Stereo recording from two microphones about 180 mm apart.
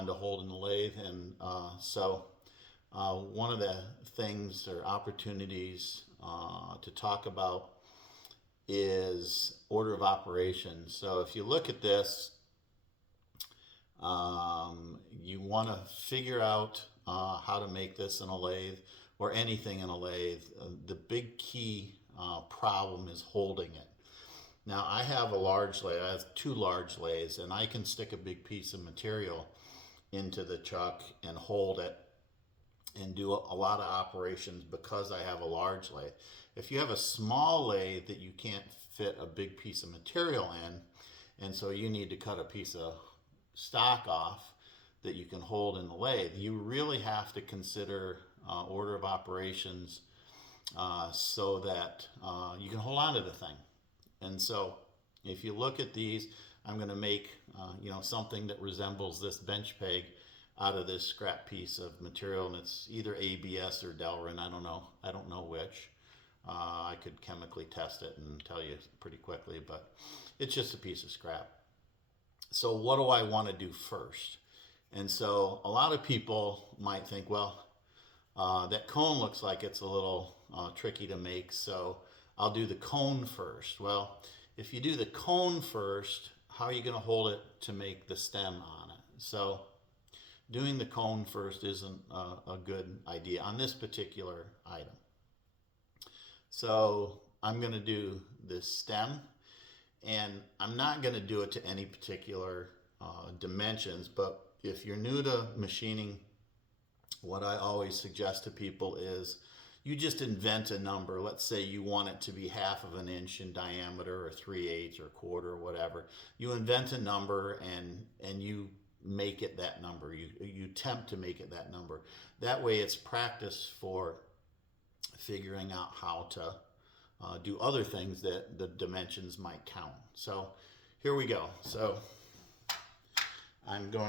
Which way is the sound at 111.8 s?
25° left (ahead or behind).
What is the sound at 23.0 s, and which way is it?
Speech, 25° left (ahead or behind).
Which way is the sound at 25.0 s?
25° left (ahead or behind).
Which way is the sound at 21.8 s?
25° left (ahead or behind).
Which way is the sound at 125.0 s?
25° left (ahead or behind).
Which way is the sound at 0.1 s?
25° left (ahead or behind).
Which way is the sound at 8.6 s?
25° left (ahead or behind).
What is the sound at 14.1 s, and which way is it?
Speech, 25° left (ahead or behind).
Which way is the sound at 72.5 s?
25° left (ahead or behind).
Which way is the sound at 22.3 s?
25° left (ahead or behind).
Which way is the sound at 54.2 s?
25° left (ahead or behind).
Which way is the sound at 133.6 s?
25° left (ahead or behind).